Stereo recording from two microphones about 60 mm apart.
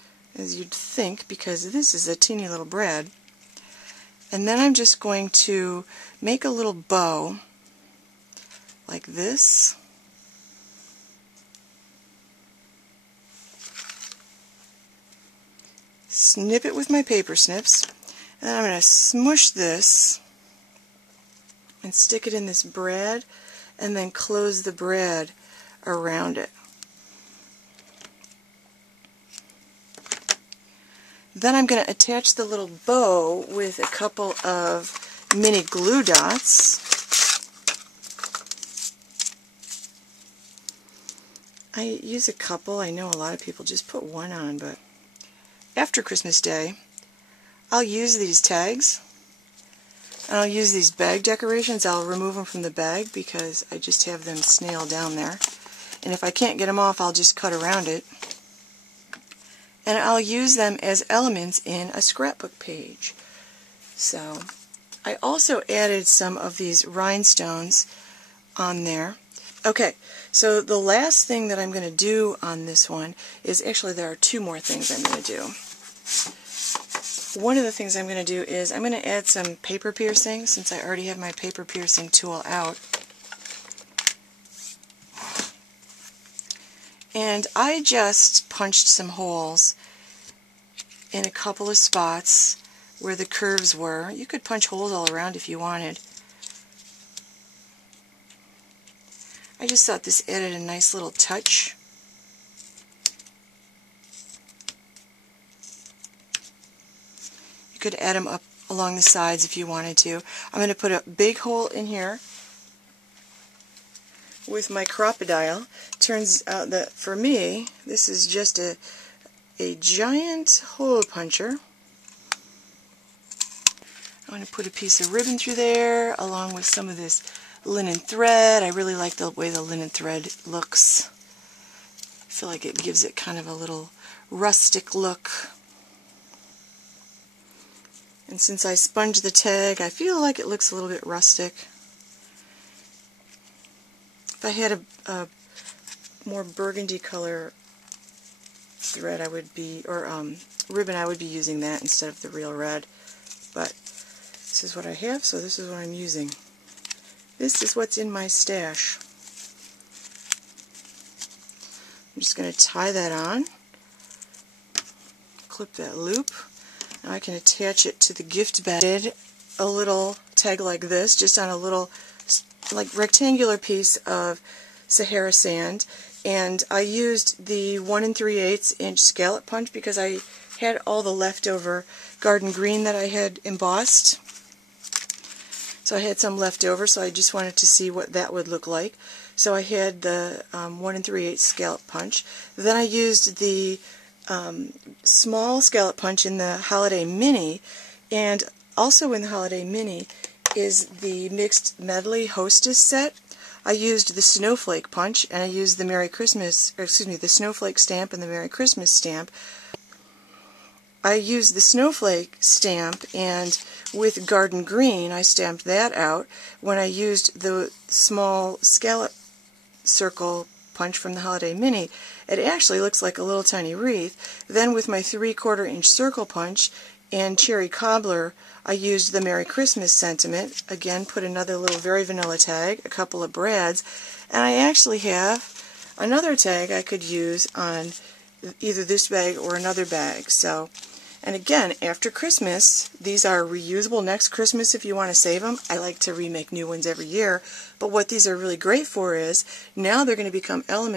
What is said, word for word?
as you'd think, because this is a teeny little brad. And then I'm just going to make a little bow like this. Snip it with my paper snips, and then I'm going to smush this and stick it in this brad, and then close the brad around it. Then I'm going to attach the little bow with a couple of mini glue dots. I use a couple. I know a lot of people just put one on, but after Christmas Day, I'll use these tags, and I'll use these bag decorations. I'll remove them from the bag because I just have them snailed down there. And if I can't get them off, I'll just cut around it. And I'll use them as elements in a scrapbook page. So, I also added some of these rhinestones on there. Okay, so the last thing that I'm going to do on this one is, actually there are two more things I'm going to do. One of the things I'm going to do is I'm going to add some paper piercing, since I already have my paper piercing tool out. And I just punched some holes in a couple of spots where the curves were. You could punch holes all around if you wanted. I just thought this added a nice little touch. You could add them up along the sides if you wanted to. I'm going to put a big hole in here with my Crop-A-Dile. Turns out that for me, this is just a, a giant hole puncher. I'm going to put a piece of ribbon through there along with some of this linen thread. I really like the way the linen thread looks. I feel like it gives it kind of a little rustic look. And since I sponged the tag, I feel like it looks a little bit rustic. If I had a, a more burgundy color thread, I would be, or um, ribbon, I would be using that instead of the real red. But this is what I have, so this is what I'm using. This is what's in my stash. I'm just going to tie that on, clip that loop. Now I can attach it to the gift bag. I did a little tag like this, just on a little like rectangular piece of Sahara sand, and I used the one and three eighths inch scallop punch because I had all the leftover garden green that I had embossed. So I had some left over, so I just wanted to see what that would look like. So I had the um, one and three eighths scallop punch. Then I used the um, small scallop punch in the Holiday Mini, and also in the Holiday Mini is the Mixed Medley Hostess set. I used the Snowflake punch, and I used the Merry Christmas, or excuse me, the Snowflake stamp and the Merry Christmas stamp. I used the Snowflake stamp, and with Garden Green I stamped that out when I used the small scallop circle punch from the Holiday Mini. It actually looks like a little tiny wreath. Then with my three quarter inch circle punch and Cherry Cobbler, I used the Merry Christmas sentiment. Again, put another little Very Vanilla tag, a couple of brads, and I actually have another tag I could use on either this bag or another bag. So, and again, after Christmas, these are reusable next Christmas if you want to save them. I like to remake new ones every year, but what these are really great for is now they're going to become elements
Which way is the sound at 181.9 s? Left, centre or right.
Centre.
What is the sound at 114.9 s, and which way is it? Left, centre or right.
Speech, centre.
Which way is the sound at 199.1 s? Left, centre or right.
Right.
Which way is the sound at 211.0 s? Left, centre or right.
Right.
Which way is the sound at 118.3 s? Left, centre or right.
Centre.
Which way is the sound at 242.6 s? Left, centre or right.
Centre.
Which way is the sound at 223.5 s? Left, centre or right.
Right.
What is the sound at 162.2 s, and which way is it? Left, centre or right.
Speech, right.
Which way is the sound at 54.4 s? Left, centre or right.
Centre.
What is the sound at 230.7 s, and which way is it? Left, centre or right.
Speech, right.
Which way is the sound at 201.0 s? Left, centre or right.
Right.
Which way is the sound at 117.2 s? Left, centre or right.
Right.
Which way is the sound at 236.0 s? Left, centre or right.
Right.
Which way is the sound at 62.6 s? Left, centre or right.
Right.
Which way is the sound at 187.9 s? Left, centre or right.
Right.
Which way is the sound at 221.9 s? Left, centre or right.
Right.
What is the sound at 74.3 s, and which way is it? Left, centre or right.
A woman's voice, centre.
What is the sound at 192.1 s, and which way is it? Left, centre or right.
Speech, right.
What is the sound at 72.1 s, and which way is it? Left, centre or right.
Speech, right.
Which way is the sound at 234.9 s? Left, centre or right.
Centre.